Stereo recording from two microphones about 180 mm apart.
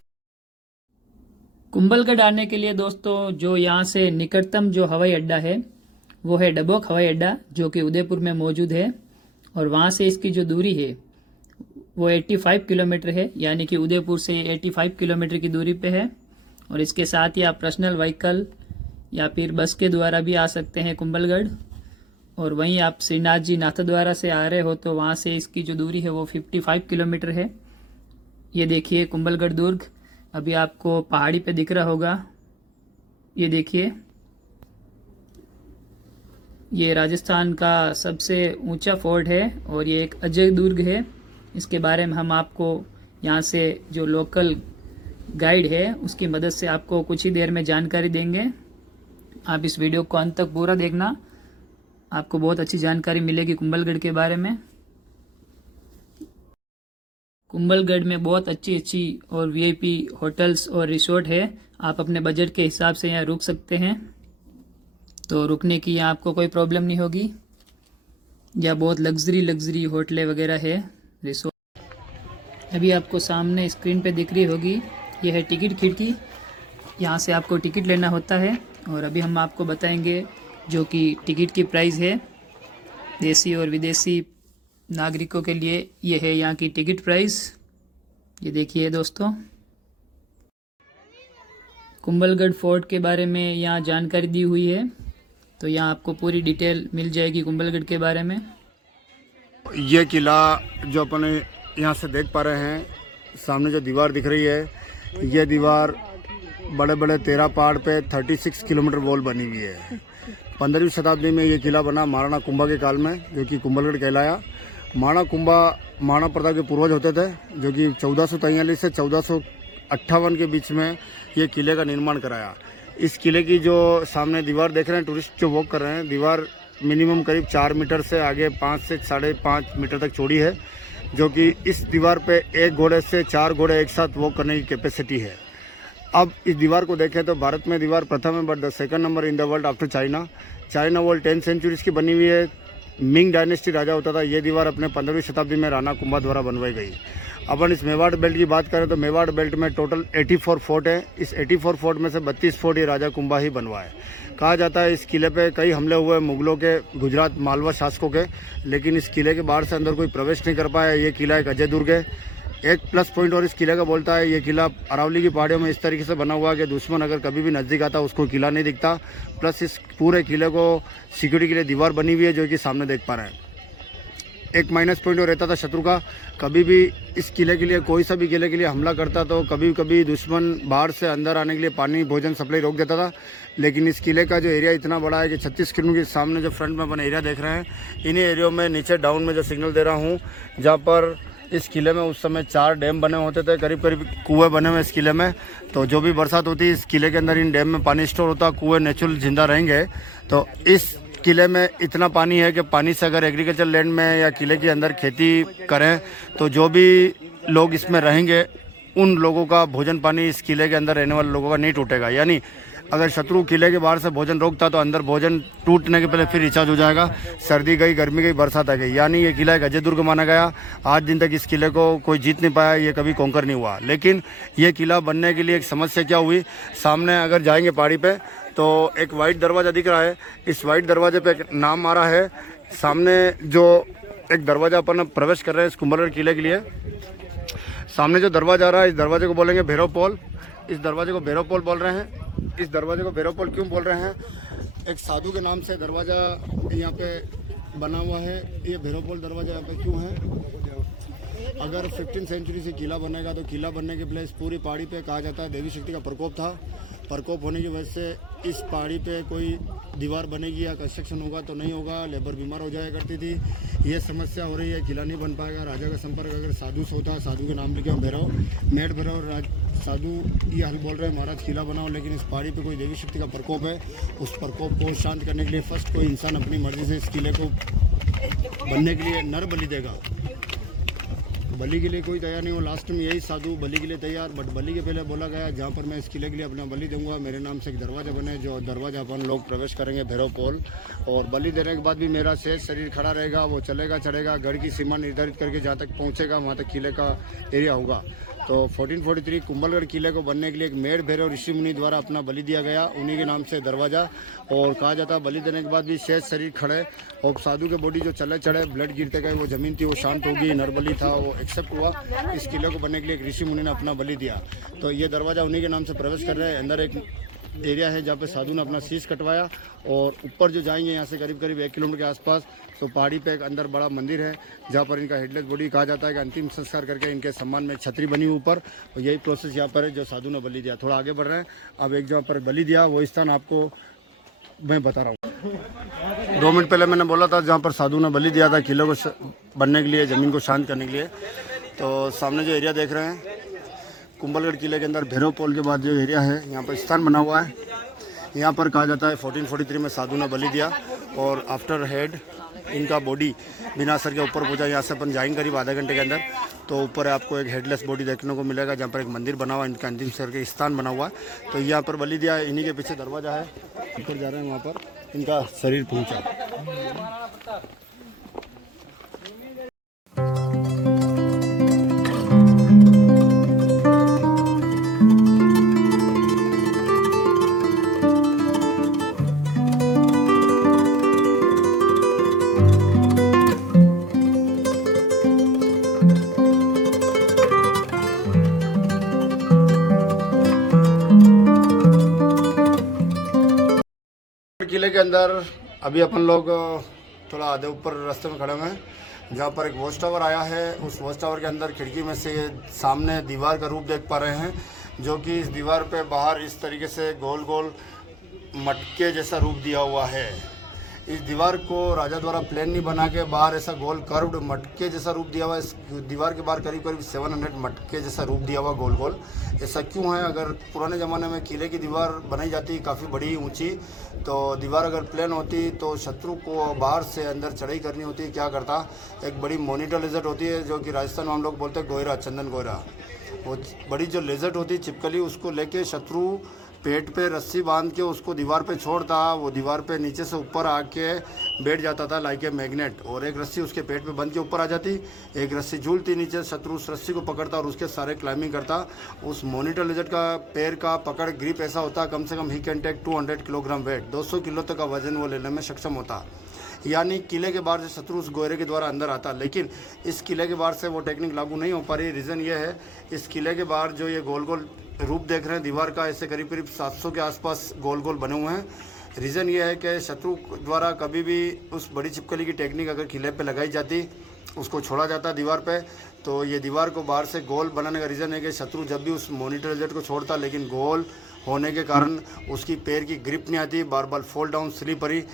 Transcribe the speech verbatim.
कुंभलगढ़ आने के लिए दोस्तों जो यहाँ से निकटतम जो हवाई अड्डा है वो है डबोक हवाई अड्डा, जो कि उदयपुर में मौजूद है। और वहाँ से इसकी जो दूरी है वो पचासी किलोमीटर है, यानी कि उदयपुर से पचासी किलोमीटर की दूरी पे है। और इसके साथ ही आप पर्सनल व्हीकल या फिर बस के द्वारा भी आ सकते हैं कुंभलगढ़। और वहीं आप श्रीनाथ जी नाथद्वारा से आ रहे हो तो वहाँ से इसकी जो दूरी है वो पचपन किलोमीटर है। ये देखिए कुंभलगढ़ दुर्ग अभी आपको पहाड़ी पे दिख रहा होगा। ये देखिए, ये राजस्थान का सबसे ऊंचा फोर्ट है और ये एक अजय दुर्ग है। इसके बारे में हम आपको यहाँ से जो लोकल गाइड है उसकी मदद से आपको कुछ ही देर में जानकारी देंगे। आप इस वीडियो को अंत तक पूरा देखना, आपको बहुत अच्छी जानकारी मिलेगी कुंभलगढ़ के बारे में। कुंभलगढ़ में बहुत अच्छी अच्छी और वीआईपी होटल्स और रिसोर्ट है। आप अपने बजट के हिसाब से यहाँ रुक सकते हैं, तो रुकने की यहाँ आपको कोई प्रॉब्लम नहीं होगी। या बहुत लग्जरी लग्जरी होटलें वगैरह है, रिसोर्ट। अभी आपको सामने स्क्रीन पे दिख रही होगी, ये है टिकट खिड़की। यहाँ से आपको टिकट लेना होता है और अभी हम आपको बताएंगे जो कि टिकट की प्राइस है देसी और विदेशी नागरिकों के लिए। ये है यहाँ की टिकट प्राइस, ये देखिए दोस्तों। कुंभलगढ़ फोर्ट के बारे में यहाँ जानकारी दी हुई है, तो यहाँ आपको पूरी डिटेल मिल जाएगी कुंभलगढ़ के बारे में। ये किला जो अपन यहाँ से देख पा रहे हैं, सामने जो दीवार दिख रही है, ये दीवार बड़े बड़े तेरह पहाड़ पे छत्तीस किलोमीटर वॉल बनी हुई है। पंद्रहवीं शताब्दी में ये किला बना महाराणा कुंभा के काल में, जो कि कुंभलगढ़ कहलाया। महाराणा कुंभा महाराणा प्रताप के पूर्वज होते थे, जो कि चौदह सौ तैंतालीस से चौदह सौ अट्ठावन के बीच में ये किले का निर्माण कराया। इस किले की जो सामने दीवार देख रहे हैं, टूरिस्ट जो वॉक कर रहे हैं, दीवार मिनिमम करीब चार मीटर से आगे पाँच से साढ़े पाँच मीटर तक चौड़ी है, जो कि इस दीवार पे एक घोड़े से चार घोड़े एक साथ वॉक करने की कैपेसिटी है। अब इस दीवार को देखें तो भारत में दीवार प्रथम है, but the second number in the world after China. China wall ten centuries की बनी हुई है, मिंग डायनेस्टी राजा होता था। ये दीवार अपने पंद्रहवीं शताब्दी में राणा कुंभा द्वारा बनवाई गई। अपन इस मेवाड़ बेल्ट की बात करें तो मेवाड़ बेल्ट में टोटल चौरासी फोर्ट है। इस चौरासी फोर्ट में से बत्तीस फोर्ट ये राजा कुंभा ही बनवाए। कहा जाता है इस किले पे कई हमले हुए मुगलों के, गुजरात मालवा शासकों के, लेकिन इस किले के बाहर से अंदर कोई प्रवेश नहीं कर पाया। ये किला एक अजय दुर्ग है। एक प्लस पॉइंट और इस किले का बोलता है, ये किला अरावली की पहाड़ियों में इस तरीके से बना हुआ है कि दुश्मन अगर कभी भी नज़दीक आता उसको किला नहीं दिखता। प्लस इस पूरे किले को सिक्योरिटी के लिए दीवार बनी हुई है, जो कि सामने देख पा रहे हैं। एक माइनस पॉइंट और रहता था शत्रु का, कभी भी इस किले के लिए कोई सा भी किले के लिए हमला करता तो कभी कभी दुश्मन बाहर से अंदर आने के लिए पानी भोजन सप्लाई रोक देता था। लेकिन इस किले का जो एरिया इतना बड़ा है कि छत्तीस किलोमीटर के सामने जो फ्रंट में अपन एरिया देख रहे हैं, इन्हीं एरियो में नीचे डाउन में जो सिग्नल दे रहा हूँ, जहाँ पर इस किले में उस समय चार डैम बने होते थे, करीब करीब कुएं बने हुए इस किले में। तो जो भी बरसात होती है इस किले के अंदर इन डैम में पानी स्टोर होता, कुएं नेचुरल जिंदा रहेंगे। तो इस किले में इतना पानी है कि पानी से अगर एग्रीकल्चर लैंड में या किले के अंदर खेती करें तो जो भी लोग इसमें रहेंगे उन लोगों का भोजन पानी इस किले के अंदर रहने वाले लोगों का नहीं टूटेगा। यानी अगर शत्रु किले के बाहर से भोजन रोकता तो अंदर भोजन टूटने के पहले फिर रिचार्ज हो जाएगा। सर्दी गई, गर्मी गई, बरसात आ गई, यानी ये किला एक अजय दुर्ग माना गया। आज दिन तक इस किले को कोई जीत नहीं पाया, ये कभी कॉन्कर नहीं हुआ। लेकिन ये किला बनने के लिए एक समस्या क्या हुई, सामने अगर जाएंगे पहाड़ी पे तो एक वाइट दरवाज़ा दिख रहा है। इस वाइट दरवाजे पे एक नाम आ रहा है। सामने जो एक दरवाज़ा अपन प्रवेश कर रहे हैं इस कुंभलगढ़ किले के लिए, सामने जो दरवाज़ा आ रहा है इस दरवाजे को बोलेंगे भैरव पोल। इस दरवाजे को भैरव पोल बोल रहे हैं। इस दरवाजे को भैरव पोल क्यों बोल रहे हैं, एक साधु के नाम से दरवाज़ा यहाँ पे बना हुआ है। ये भैरवपोल दरवाज़ा यहाँ पे क्यों है? अगर फिफ्टीन सेंचुरी से किला बनेगा तो किला बनने के प्लेस पूरी पहाड़ी पे कहा जाता है देवी शक्ति का प्रकोप था। प्रकोप होने की वजह से इस पहाड़ी पे कोई दीवार बनेगी या कंस्ट्रक्शन होगा तो नहीं होगा, लेबर बीमार हो जाया करती थी। ये समस्या हो रही है, किला नहीं बन पाएगा। राजा का संपर्क अगर साधु से होता, साधु के नाम लिखे भैरव मेट भैरव राज साधु ये हल बोल रहे हैं महाराज किला बनाओ, लेकिन इस पहाड़ी पे कोई देवी शक्ति का प्रकोप है। उस प्रकोप को शांत करने के लिए फर्स्ट कोई इंसान अपनी मर्जी से इस किले को बनने के लिए नर बलि देगा। बलि के लिए कोई तैयार नहीं हो, लास्ट में यही साधु बलि के लिए तैयार। बट बलि के पहले बोला गया जहाँ पर मैं इस किले के लिए अपना बलि दूंगा, मेरे नाम से एक दरवाज़ा बने, जो दरवाज़ा अपन लोग प्रवेश करेंगे भैरवपोल। और बलि देने के बाद भी मेरा शेष शरीर खड़ा रहेगा, वो चलेगा चढ़ेगा, गढ़ की सीमा निर्धारित करके जहाँ तक पहुँचेगा वहाँ तक किले का एरिया होगा। तो फोर्टीन फोर्टी थ्री कुंभलगढ़ किले को बनने के लिए एक मेढ़ भैरव ऋषि मुनि द्वारा अपना बलि दिया गया, उन्हीं के नाम से दरवाज़ा। और कहा जाता है बलि देने के बाद भी शेष शरीर खड़े और साधु के बॉडी जो चले चढ़े ब्लड गिरते गए, वो ज़मीन थी वो शांत होगी, नरबली था वो एक्सेप्ट हुआ। इस किले को बनने के लिए एक ऋषि मुनि ने अपना बलि दिया। तो ये दरवाज़ा उन्हीं के नाम से प्रवेश कर रहे हैं। अंदर एक एरिया है जहाँ पे साधु ने अपना शीश कटवाया और ऊपर जो जाएंगे यहाँ से करीब करीब एक किलोमीटर के आसपास तो पहाड़ी पे एक अंदर बड़ा मंदिर है जहाँ पर इनका हेडलेस बॉडी कहा जाता है कि अंतिम संस्कार करके इनके सम्मान में छतरी बनी ऊपर। और यही प्रोसेस यहाँ पर है जो साधु ने बलि दिया। थोड़ा आगे बढ़ रहे हैं, अब एक जगह पर बलि दिया वो स्थान आपको मैं बता रहा हूँ। दो मिनट पहले मैंने बोला था जहाँ पर साधु ने बलि दिया था किले को बनने के लिए, ज़मीन को शांत करने के लिए। तो सामने जो एरिया देख रहे हैं कुंभलगढ़ किले के अंदर भैरवपोल के बाद जो एरिया है यहाँ पर स्थान बना हुआ है। यहाँ पर कहा जाता है फोर्टीन फोर्टी थ्री में साधु ने बलि दिया और आफ्टर हेड इनका बॉडी बिना सर के ऊपर पहुंचा। यहाँ से अपन जाएंगे करीब आधे घंटे के अंदर तो ऊपर आपको एक हेडलेस बॉडी देखने को मिलेगा जहाँ पर एक मंदिर बना हुआ है, इनका अंतिम सर के स्थान बना हुआ है। तो यहाँ पर बलि दिया, इन्हीं के पीछे दरवाज़ा है, ऊपर जा रहे हैं वहाँ पर इनका शरीर पहुँचा। किले के अंदर अभी अपन लोग थोड़ा आधे ऊपर रास्ते में खड़े हुए हैं जहाँ पर एक वॉच टावर आया है। उस वॉच टावर के अंदर खिड़की में से सामने दीवार का रूप देख पा रहे हैं, जो कि इस दीवार पे बाहर इस तरीके से गोल गोल मटके जैसा रूप दिया हुआ है। इस दीवार को राजा द्वारा प्लेन नहीं बना के बाहर ऐसा गोल कर्व्ड मटके जैसा रूप दिया हुआ है। इस दीवार के बाहर करीब करीब सेवन हंड्रेड मटके जैसा रूप दिया हुआ गोल गोल। ऐसा क्यों है? अगर पुराने ज़माने में किले की दीवार बनाई जाती काफ़ी बड़ी ऊंची, तो दीवार अगर प्लेन होती तो शत्रु को बाहर से अंदर चढ़ाई करनी होती, क्या करता, एक बड़ी मोनिटर लेजर्ट होती है जो कि राजस्थान में हम लोग बोलते हैं गोयरा, चंदन गोयरा। वो बड़ी जो लेजर्ट होती चिपकली, उसको लेके शत्रु पेट पे रस्सी बांध के उसको दीवार पे छोड़ता, वो दीवार पे नीचे से ऊपर आके बैठ जाता था लाइक ए मैग्नेट। और एक रस्सी उसके पेट पे बंध के ऊपर आ जाती, एक रस्सी झूलती नीचे, शत्रु उस रस्सी को पकड़ता और उसके सारे क्लाइंबिंग करता। उस मॉनिटर लेजर्ट का पैर का पकड़ ग्रिप ऐसा होता कम से कम he can take two hundred kilogram weight, दो सौ किलो तक का वजन वो लेने में सक्षम होता। यानी किले के बाहर से शत्रु उस गोयरे के द्वारा अंदर आता। लेकिन इस किले के बाहर से वो टेक्निक लागू नहीं हो पा रही। रीज़न ये है, इस किले के बाहर जो ये गोल गोल रूप देख रहे हैं दीवार का, ऐसे करीब करीब सात सौ के आसपास गोल गोल बने हुए हैं। रीज़न ये है कि शत्रु द्वारा कभी भी उस बड़ी छिपकली की टेक्निक अगर किले पे लगाई जाती, उसको छोड़ा जाता दीवार पे, तो ये दीवार को बाहर से गोल बनाने का रीज़न है कि शत्रु जब भी उस मॉनिटर लेजर्ट को छोड़ता, लेकिन गोल होने के कारण उसकी पैर की ग्रिप नहीं आती, बार बार फॉल डाउन स्लिपरी,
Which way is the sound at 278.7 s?
50° right (ahead or behind).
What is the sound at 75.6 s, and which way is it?
Speech, 20° right (ahead or behind).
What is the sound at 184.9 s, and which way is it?
A man's voice, 20° left (ahead or behind).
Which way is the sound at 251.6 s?
45° right (ahead or behind).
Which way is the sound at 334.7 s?
80° right.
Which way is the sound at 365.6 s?
65° left (ahead or behind).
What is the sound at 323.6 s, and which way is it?
Speech, 60° right (ahead or behind).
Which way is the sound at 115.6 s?
20° left (ahead or behind).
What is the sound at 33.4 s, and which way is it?
Speech, 20° right (ahead or behind).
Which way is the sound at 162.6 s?
15° left (ahead or behind).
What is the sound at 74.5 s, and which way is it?
Speech, 55° right (ahead or behind).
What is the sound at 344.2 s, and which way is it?
A man's voice, 15° left (ahead or behind).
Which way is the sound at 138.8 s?
15° left (ahead or behind).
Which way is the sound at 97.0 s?
25° right (ahead or behind).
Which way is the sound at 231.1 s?
15° left (ahead or behind).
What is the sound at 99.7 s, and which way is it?
A man's voice, 5° left (ahead or behind).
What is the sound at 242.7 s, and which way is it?
A man's voice, 15° right (ahead or behind).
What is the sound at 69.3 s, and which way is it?
Speech, 25° right (ahead or behind).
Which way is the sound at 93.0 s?
25° right (ahead or behind).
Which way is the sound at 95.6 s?
25° right (ahead or behind).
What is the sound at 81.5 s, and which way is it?
Speech, 10° right (ahead or behind).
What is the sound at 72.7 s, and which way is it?
Speech, 25° right (ahead or behind).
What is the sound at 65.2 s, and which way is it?
Speech, 25° right (ahead or behind).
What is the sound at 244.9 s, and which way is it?
A man's voice, 40° right (ahead or behind).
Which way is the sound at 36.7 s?
20° right (ahead or behind).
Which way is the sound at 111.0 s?
20° left (ahead or behind).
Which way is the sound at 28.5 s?
20° right (ahead or behind).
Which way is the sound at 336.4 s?
15° left (ahead or behind).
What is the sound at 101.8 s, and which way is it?
A man's voice, 15° left (ahead or behind).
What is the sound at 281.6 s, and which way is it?
Speech, 50° right (ahead or behind).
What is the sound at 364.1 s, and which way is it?
Speech, 55° right (ahead or behind).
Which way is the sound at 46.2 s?
20° right (ahead or behind).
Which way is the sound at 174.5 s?
10° left (ahead or behind).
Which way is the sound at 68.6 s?
20° right (ahead or behind).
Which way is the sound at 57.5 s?
30° right (ahead or behind).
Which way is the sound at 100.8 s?
20° left (ahead or behind).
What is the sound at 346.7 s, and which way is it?
A man's voice, 20° left (ahead or behind).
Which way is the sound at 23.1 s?
25° right (ahead or behind).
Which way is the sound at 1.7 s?
25° right (ahead or behind).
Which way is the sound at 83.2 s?
10° right (ahead or behind).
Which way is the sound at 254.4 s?
45° right (ahead or behind).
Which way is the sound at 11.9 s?
25° right (ahead or behind).